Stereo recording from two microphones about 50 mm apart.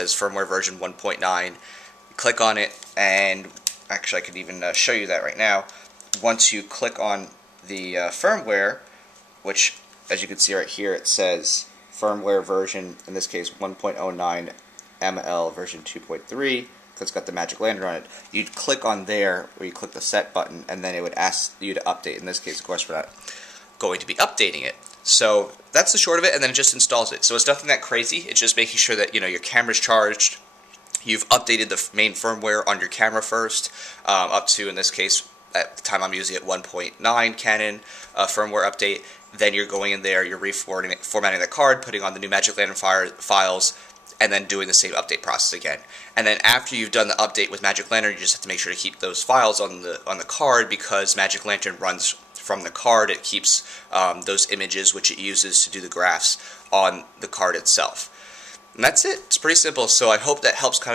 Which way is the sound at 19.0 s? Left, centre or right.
Right.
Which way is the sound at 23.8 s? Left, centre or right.
Centre.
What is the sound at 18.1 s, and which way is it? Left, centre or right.
Speech, right.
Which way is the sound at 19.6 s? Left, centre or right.
Right.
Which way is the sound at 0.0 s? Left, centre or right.
Centre.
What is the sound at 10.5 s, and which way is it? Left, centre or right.
Speech, centre.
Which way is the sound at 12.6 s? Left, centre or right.
Centre.